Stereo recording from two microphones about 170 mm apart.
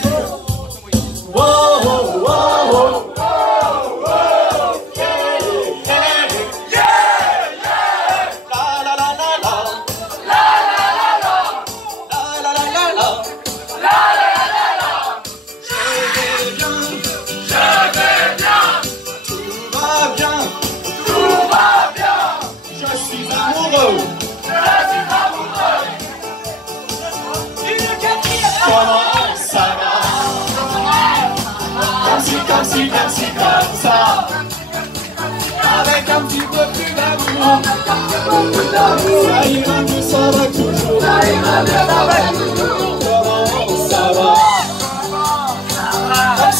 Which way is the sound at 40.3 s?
Centre (ahead or behind).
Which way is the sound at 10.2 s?
Centre (ahead or behind).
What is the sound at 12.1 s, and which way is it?
Music, 55° right (ahead or behind).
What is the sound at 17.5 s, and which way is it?
Music, centre (ahead or behind).